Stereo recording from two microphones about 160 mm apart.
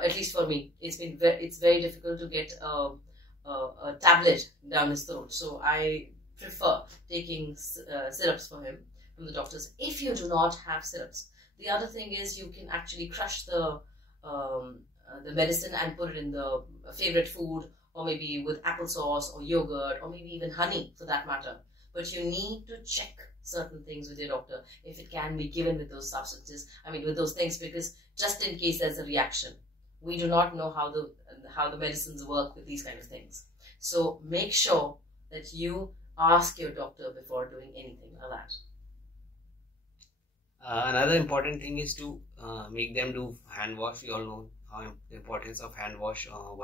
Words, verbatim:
At least for me, it's been very, it's very difficult to get a, a, a tablet down his throat. So I prefer taking uh, syrups for him from the doctors. If you do not have syrups, the other thing is you can actually crush the um, uh, the medicine and put it in the favorite food, or maybe with applesauce or yogurt, or maybe even honey for that matter. But you need to check certain things with your doctor if it can be given with those substances, I mean with those things, because just in case there's a reaction. We do not know how the, how the medicines work with these kind of things. So make sure that you ask your doctor before doing anything like that. Uh, another important thing is to uh, make them do hand wash. We all know how the importance of hand wash uh,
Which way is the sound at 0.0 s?
20° right (ahead or behind).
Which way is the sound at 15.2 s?
20° right (ahead or behind).